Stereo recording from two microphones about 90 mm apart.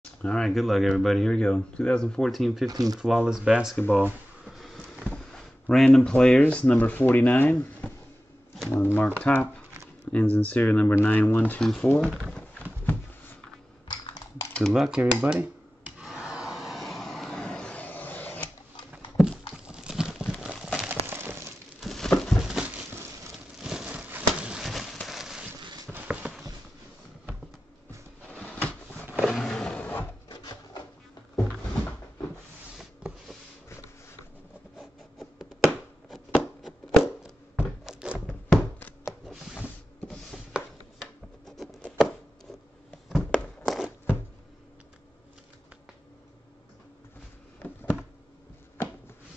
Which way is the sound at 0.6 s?
Centre (ahead or behind).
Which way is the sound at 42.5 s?
10° left (ahead or behind).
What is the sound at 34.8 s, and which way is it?
Rub, centre (ahead or behind).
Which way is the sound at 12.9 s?
20° left (ahead or behind).